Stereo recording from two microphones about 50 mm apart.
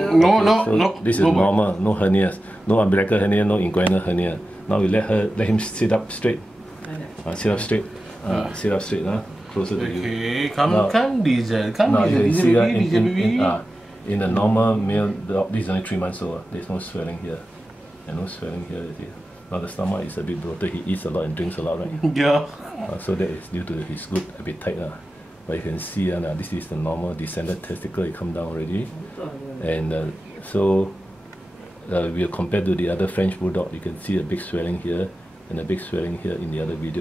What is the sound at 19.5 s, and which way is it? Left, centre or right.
Speech, left.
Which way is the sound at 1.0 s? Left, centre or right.
Left.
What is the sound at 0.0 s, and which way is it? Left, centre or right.
Speech, centre.